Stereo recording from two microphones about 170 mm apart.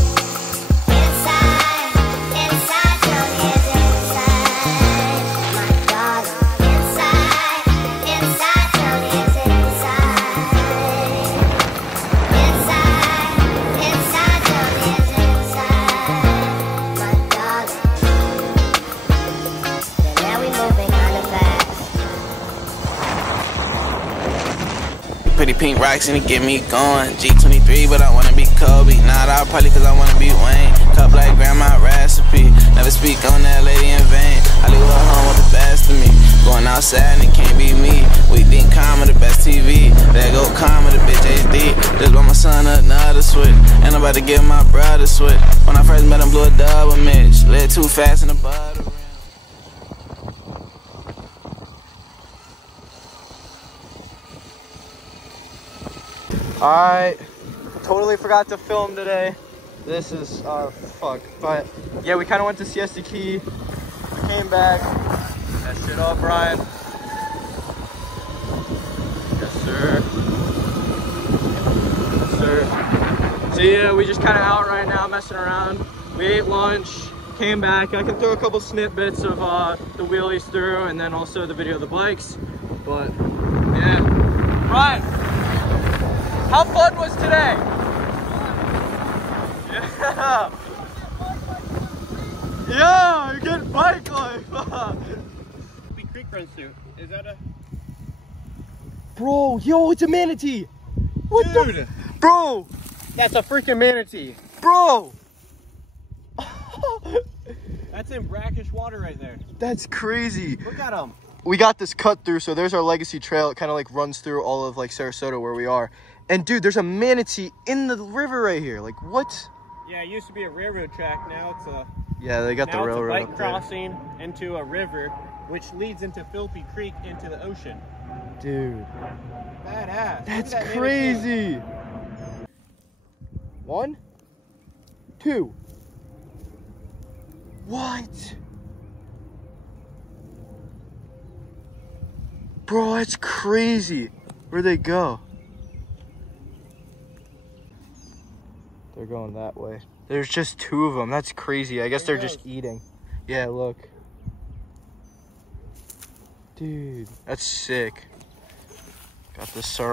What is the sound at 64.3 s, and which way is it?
Speech, 20° left (ahead or behind).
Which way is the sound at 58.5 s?
Centre (ahead or behind).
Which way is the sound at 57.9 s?
20° left (ahead or behind).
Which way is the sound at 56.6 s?
10° right (ahead or behind).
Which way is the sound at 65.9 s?
10° left (ahead or behind).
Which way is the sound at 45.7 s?
Centre (ahead or behind).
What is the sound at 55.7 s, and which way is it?
Vehicle, centre (ahead or behind).